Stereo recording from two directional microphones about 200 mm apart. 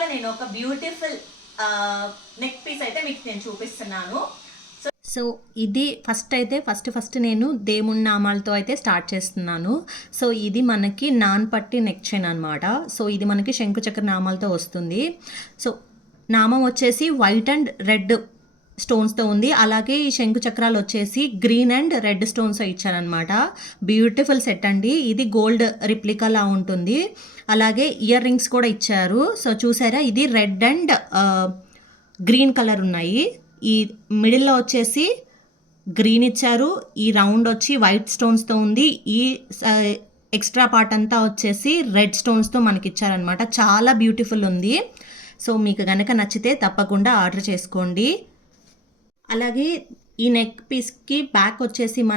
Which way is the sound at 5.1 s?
50° left (ahead or behind).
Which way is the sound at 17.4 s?
50° left (ahead or behind).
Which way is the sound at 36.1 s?
40° left (ahead or behind).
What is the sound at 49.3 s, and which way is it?
A woman's voice, 40° left (ahead or behind).